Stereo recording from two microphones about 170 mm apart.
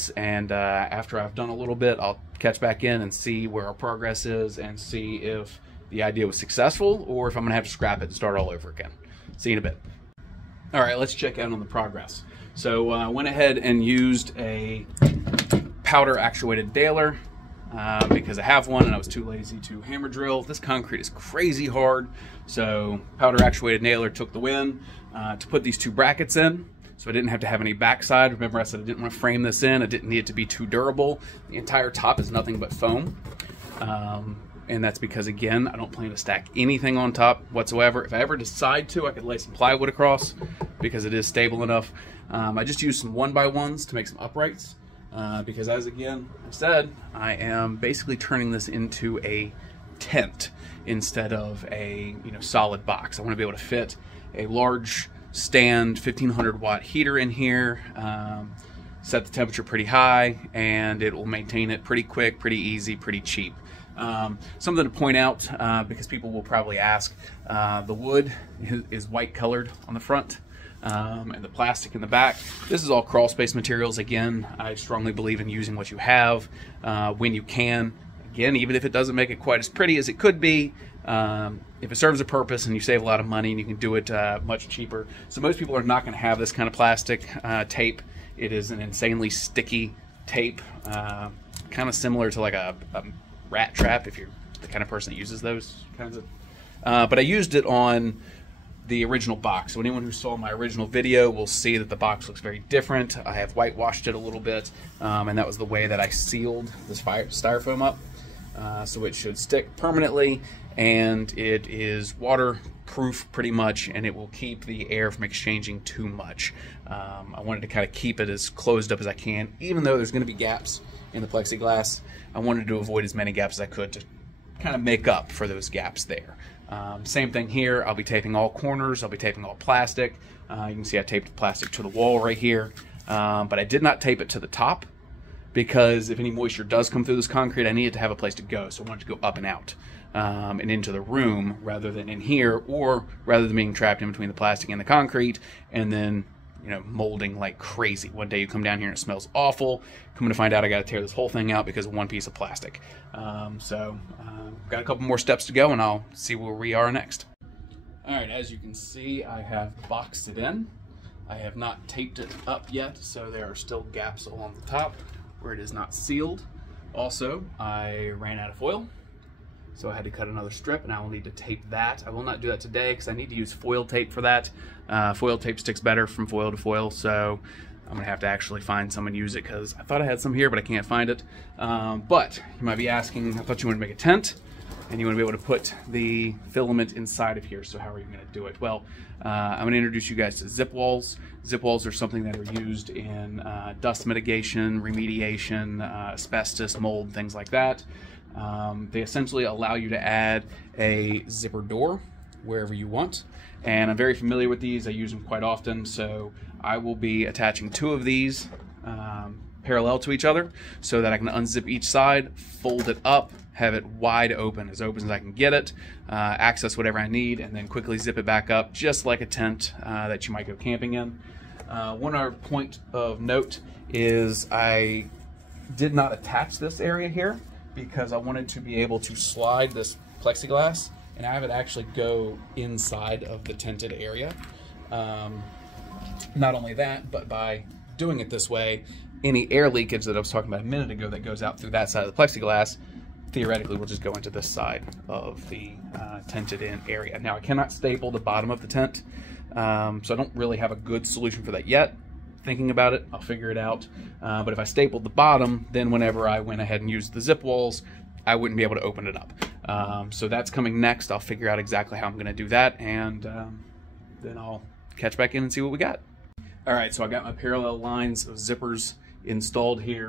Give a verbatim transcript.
and uh, after I've done a little bit, I'll catch back in and see where our progress is and see if the idea was successful or if I'm gonna have to scrap it and start all over again. See you in a bit. All right, let's check out on the progress. So I uh, went ahead and used a powder actuated daler uh, because I have one and I was too lazy to hammer drill. This concrete is crazy hard, so powder actuated nailer took the win uh, to put these two brackets in. So I didn't have to have any backside. Remember I said I didn't want to frame this in. I didn't need it to be too durable. The entire top is nothing but foam. Um, and that's because, again, I don't plan to stack anything on top whatsoever. If I ever decide to, I could lay some plywood across because it is stable enough. Um, I just used some one by ones to make some uprights uh, because, as again I said, I am basically turning this into a tent instead of a you know solid box. I want to be able to fit a large stand fifteen hundred watt heater in here, um, set the temperature pretty high, and it will maintain it pretty quick, pretty easy, pretty cheap. Um, something to point out, uh, because people will probably ask, uh, the wood is, is white colored on the front, um, and the plastic in the back. This is all crawl space materials. Again, I strongly believe in using what you have uh, when you can. Again, even if it doesn't make it quite as pretty as it could be, um, if it serves a purpose and you save a lot of money and you can do it uh, much cheaper. So most people are not going to have this kind of plastic uh, tape. It is an insanely sticky tape, uh, kind of similar to like a, a rat trap if you're the kind of person that uses those kinds of. Uh, but I used it on the original box. So anyone who saw my original video will see that the box looks very different. I have whitewashed it a little bit, um, and that was the way that I sealed this fire styrofoam up. Uh, so it should stick permanently, and it is waterproof pretty much, and it will keep the air from exchanging too much. Um, I wanted to kind of keep it as closed up as I can, even though there's going to be gaps in the plexiglass. I wanted to avoid as many gaps as I could to kind of make up for those gaps there. Um, same thing here. I'll be taping all corners. I'll be taping all plastic. Uh, you can see I taped plastic to the wall right here, um, but I did not tape it to the top, because if any moisture does come through this concrete, I needed to have a place to go. So I wanted to go up and out um, and into the room rather than in here, or rather than being trapped in between the plastic and the concrete and then you know molding like crazy. One day you come down here and it smells awful. Coming to find out I got to tear this whole thing out because of one piece of plastic. Um, so uh, got a couple more steps to go and I'll see where we are next. All right, as you can see, I have boxed it in. I have not taped it up yet, so there are still gaps along the top where it is not sealed. Also, I ran out of foil, so I had to cut another strip, and I will need to tape that. I will not do that today because I need to use foil tape for that. Uh, foil tape sticks better from foil to foil, so I'm gonna have to actually find some and use it because I thought I had some here, but I can't find it. Um, but you might be asking, I thought you wanted to make a tent, and you want to be able to put the filament inside of here, so how are you going to do it? Well, uh, I'm going to introduce you guys to zip walls. Zip walls are something that are used in uh, dust mitigation, remediation, uh, asbestos, mold, things like that. Um, they essentially allow you to add a zipper door wherever you want, and I'm very familiar with these. I use them quite often, so I will be attaching two of these um, parallel to each other so that I can unzip each side, fold it up, have it wide open, as open as I can get it, uh, access whatever I need, and then quickly zip it back up, just like a tent uh, that you might go camping in. Uh, one other point of note is I did not attach this area here because I wanted to be able to slide this plexiglass and have it actually go inside of the tented area. Um, not only that, but by doing it this way, any air leakage that I was talking about a minute ago that goes out through that side of the plexiglass theoretically will just go into this side of the uh, tented in area. Now I cannot staple the bottom of the tent, um, so I don't really have a good solution for that yet. Thinking about it, I'll figure it out. Uh, but if I stapled the bottom, then whenever I went ahead and used the zip walls, I wouldn't be able to open it up. Um, so that's coming next. I'll figure out exactly how I'm gonna do that, and um, then I'll catch back in and see what we got. All right, so I got my parallel lines of zippers installed here.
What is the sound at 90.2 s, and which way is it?
Speech, 10° left (ahead or behind).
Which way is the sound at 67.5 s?
20° right (ahead or behind).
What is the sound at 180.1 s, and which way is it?
Speech, 15° right (ahead or behind).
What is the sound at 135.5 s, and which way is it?
Speech, 10° right (ahead or behind).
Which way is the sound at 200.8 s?
25° right (ahead or behind).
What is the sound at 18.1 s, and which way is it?
Speech, 5° right (ahead or behind).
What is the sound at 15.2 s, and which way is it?
Door, 20° left (ahead or behind).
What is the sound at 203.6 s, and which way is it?
Speech, 5° right (ahead or behind).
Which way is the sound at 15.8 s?
5° right (ahead or behind).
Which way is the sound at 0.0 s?
10° right (ahead or behind).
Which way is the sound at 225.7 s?
15° right (ahead or behind).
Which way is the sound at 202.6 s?
30° right (ahead or behind).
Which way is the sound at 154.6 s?
5° left (ahead or behind).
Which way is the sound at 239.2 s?
10° right (ahead or behind).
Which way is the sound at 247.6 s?
10° right (ahead or behind).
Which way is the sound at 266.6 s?
15° right (ahead or behind).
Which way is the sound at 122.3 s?
Centre (ahead or behind).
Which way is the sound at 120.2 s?
30° right (ahead or behind).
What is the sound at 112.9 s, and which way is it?
Speech, centre (ahead or behind).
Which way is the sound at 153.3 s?
5° left (ahead or behind).